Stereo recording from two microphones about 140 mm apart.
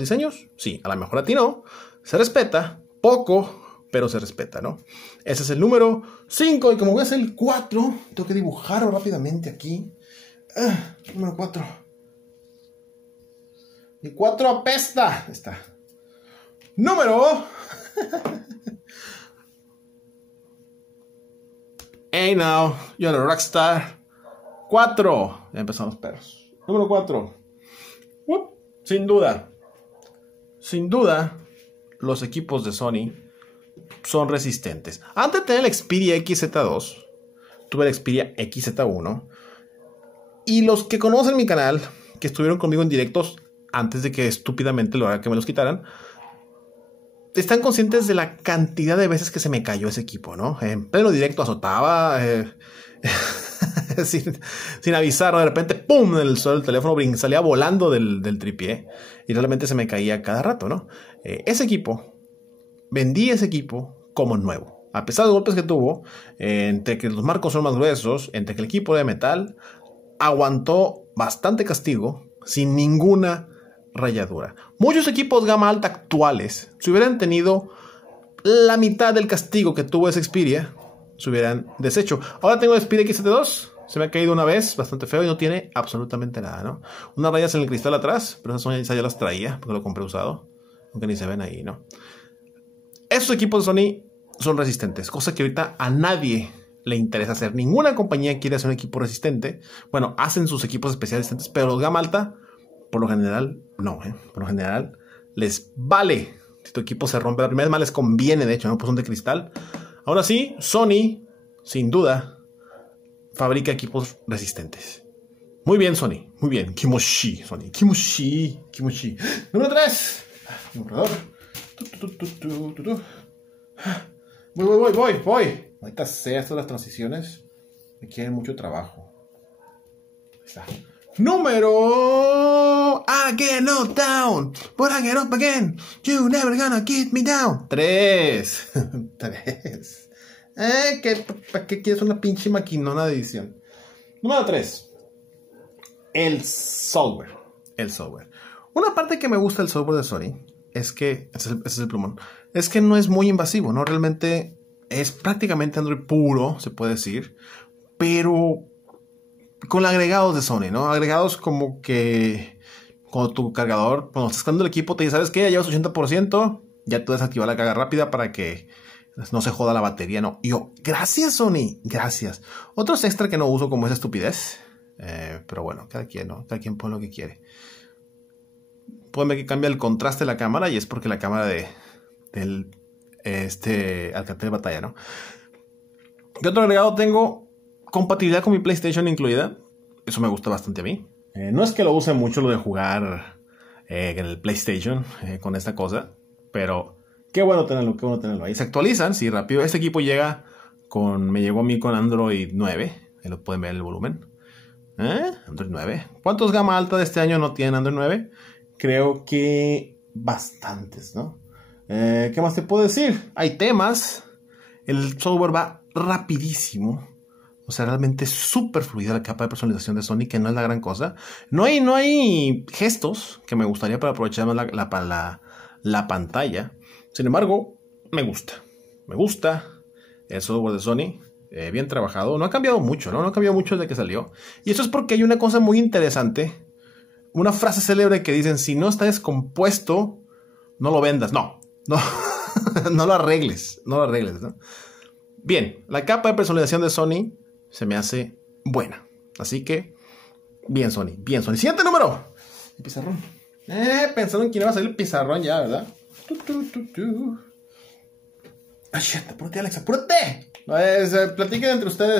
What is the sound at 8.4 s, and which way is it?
Speech, 45° left (ahead or behind).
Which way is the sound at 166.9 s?
10° left (ahead or behind).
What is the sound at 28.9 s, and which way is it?
Speech, centre (ahead or behind).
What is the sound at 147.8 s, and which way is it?
Speech, 15° left (ahead or behind).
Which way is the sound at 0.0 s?
Centre (ahead or behind).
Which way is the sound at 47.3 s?
Centre (ahead or behind).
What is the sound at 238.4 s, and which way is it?
Speech, centre (ahead or behind).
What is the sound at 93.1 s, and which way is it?
A man's voice, centre (ahead or behind).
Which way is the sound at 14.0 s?
15° left (ahead or behind).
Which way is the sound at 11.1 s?
10° left (ahead or behind).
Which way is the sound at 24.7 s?
5° right (ahead or behind).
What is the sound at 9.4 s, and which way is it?
Speech, 15° left (ahead or behind).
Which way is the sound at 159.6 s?
5° left (ahead or behind).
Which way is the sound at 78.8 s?
15° left (ahead or behind).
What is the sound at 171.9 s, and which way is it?
Speech, 5° left (ahead or behind).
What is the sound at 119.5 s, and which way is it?
Speech, 25° left (ahead or behind).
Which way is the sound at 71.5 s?
Centre (ahead or behind).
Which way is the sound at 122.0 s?
Centre (ahead or behind).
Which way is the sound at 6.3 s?
25° left (ahead or behind).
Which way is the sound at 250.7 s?
15° left (ahead or behind).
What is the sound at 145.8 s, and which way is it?
Speech, 15° right (ahead or behind).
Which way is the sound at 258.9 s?
10° left (ahead or behind).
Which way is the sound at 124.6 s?
5° left (ahead or behind).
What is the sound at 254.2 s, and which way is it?
Speech, centre (ahead or behind).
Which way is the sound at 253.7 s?
20° left (ahead or behind).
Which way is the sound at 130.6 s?
10° left (ahead or behind).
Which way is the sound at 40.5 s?
5° left (ahead or behind).